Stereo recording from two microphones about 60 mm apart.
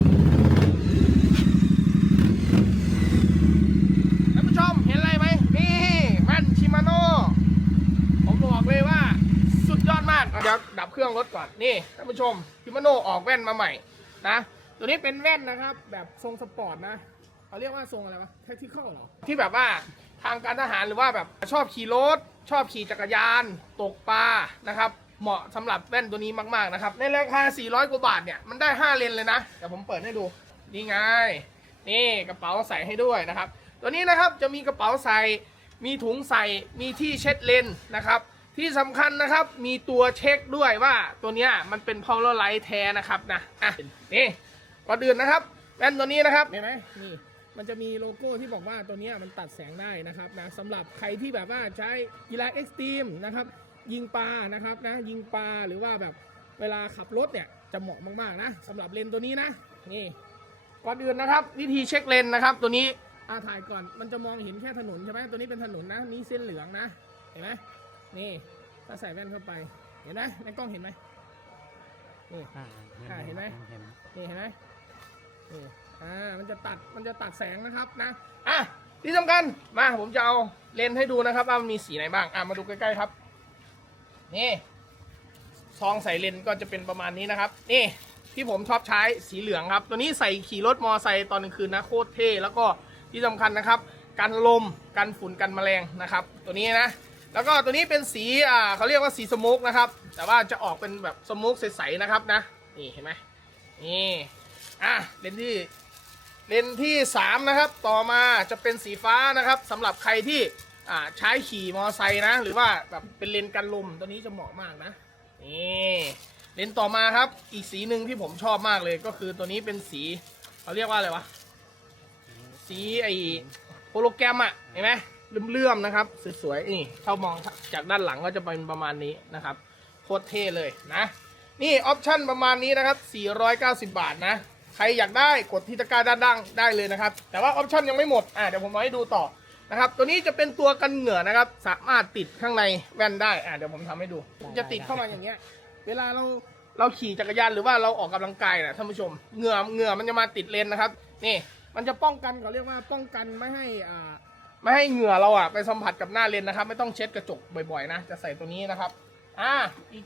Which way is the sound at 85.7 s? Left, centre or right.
Centre.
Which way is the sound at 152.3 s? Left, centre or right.
Right.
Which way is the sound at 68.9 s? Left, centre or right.
Right.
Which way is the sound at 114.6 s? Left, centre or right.
Right.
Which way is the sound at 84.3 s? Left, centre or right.
Centre.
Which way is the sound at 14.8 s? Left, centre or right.
Right.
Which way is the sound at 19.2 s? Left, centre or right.
Centre.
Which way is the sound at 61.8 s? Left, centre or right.
Centre.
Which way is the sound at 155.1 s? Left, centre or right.
Centre.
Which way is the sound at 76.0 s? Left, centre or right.
Right.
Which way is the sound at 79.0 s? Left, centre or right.
Centre.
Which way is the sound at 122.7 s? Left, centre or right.
Centre.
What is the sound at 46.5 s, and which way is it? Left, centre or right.
A man's voice, right.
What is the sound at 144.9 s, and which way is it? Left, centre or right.
A woman's voice, right.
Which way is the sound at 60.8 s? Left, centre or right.
Right.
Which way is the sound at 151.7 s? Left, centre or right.
Right.